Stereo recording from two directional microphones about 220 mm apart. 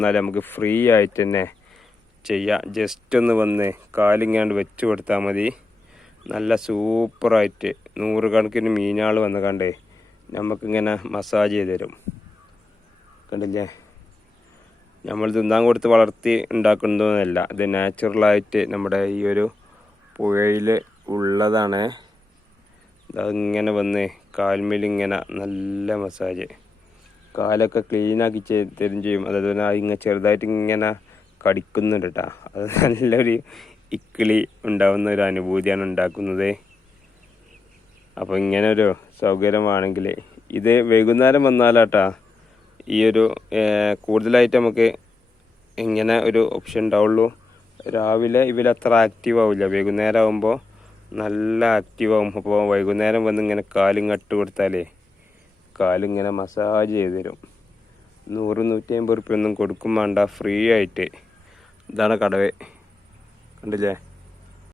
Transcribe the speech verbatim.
എന്നാൽ നമുക്ക് ഫ്രീ ആയിട്ട് തന്നെ ചെയ്യാം. ജസ്റ്റ് ഒന്ന് വന്ന് കാലിങ്ങാണ്ട് വെച്ച് കൊടുത്താൽ മതി. നല്ല സൂപ്പറായിട്ട് നൂറുകണക്കിന് മീനാൾ വന്ന് കണ്ടേ നമുക്കിങ്ങനെ മസാജ് ചെയ്ത് തരും. കണ്ടില്ലേ, നമ്മൾ തിന്നാൻ കൊടുത്ത് വളർത്തി ഉണ്ടാക്കുന്നതൊന്നുമല്ല, ഇത് നാച്ചുറലായിട്ട് നമ്മുടെ ഈ ഒരു പുഴയിൽ ഉള്ളതാണ്. അതിങ്ങനെ വന്ന് കാൽമേലിങ്ങനെ നല്ല മസാജ്, കാലൊക്കെ ക്ലീനാക്കി തരും ചെയ്യും. അതുപോലെ ഇങ്ങനെ ചെറുതായിട്ട് ഇങ്ങനെ കടിക്കുന്നുണ്ട് കേട്ടോ. അത് നല്ലൊരു ഇക്കിളി ഉണ്ടാകുന്ന ഒരു അനുഭൂതിയാണ് ഉണ്ടാക്കുന്നത്. അപ്പോൾ ഇങ്ങനെ ഒരു സൗകര്യമാണെങ്കിൽ ഇത് വൈകുന്നേരം വന്നാലാട്ടാ ഈ ഒരു കൂടുതലായിട്ട് നമുക്ക് ഇങ്ങനെ ഒരു ഓപ്ഷൻ ഉണ്ടാവുള്ളൂ. രാവിലെ ഇവരത്ര ആക്റ്റീവ് ആവില്ല, വൈകുന്നേരം ആകുമ്പോൾ നല്ല ആക്റ്റീവ് ആകും. അപ്പോൾ വൈകുന്നേരം വന്ന് ഇങ്ങനെ കാലിങ്ങട്ട് കൊടുത്താലേ കാലിങ്ങനെ മസാജ് ചെയ്ത് തരും. നൂറ് നൂറ്റി അമ്പത് റുപ്യ ഒന്നും കൊടുക്കും വേണ്ട, ഫ്രീ ആയിട്ട്. ഇതാണ് കടവ്, കണ്ടില്ലേ.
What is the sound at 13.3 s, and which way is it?
Speech, 15° left (ahead or behind).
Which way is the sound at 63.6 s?
15° right (ahead or behind).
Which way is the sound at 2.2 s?
Centre (ahead or behind).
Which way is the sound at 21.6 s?
20° right (ahead or behind).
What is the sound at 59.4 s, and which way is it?
Speech, centre (ahead or behind).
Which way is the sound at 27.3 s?
15° left (ahead or behind).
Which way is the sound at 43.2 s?
Centre (ahead or behind).